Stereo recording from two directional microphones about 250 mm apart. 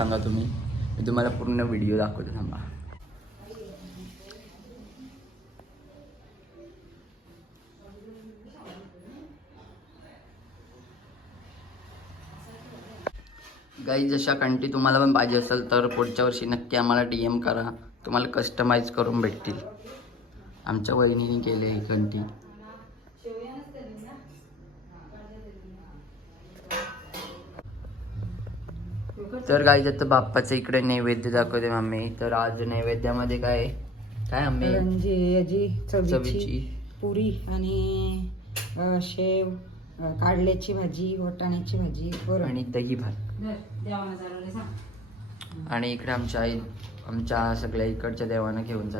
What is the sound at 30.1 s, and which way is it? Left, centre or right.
Speech, centre.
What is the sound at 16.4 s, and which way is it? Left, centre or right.
Speech, centre.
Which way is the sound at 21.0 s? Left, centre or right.
Centre.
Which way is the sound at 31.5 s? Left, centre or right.
Centre.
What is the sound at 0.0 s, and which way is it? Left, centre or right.
A man's voice, right.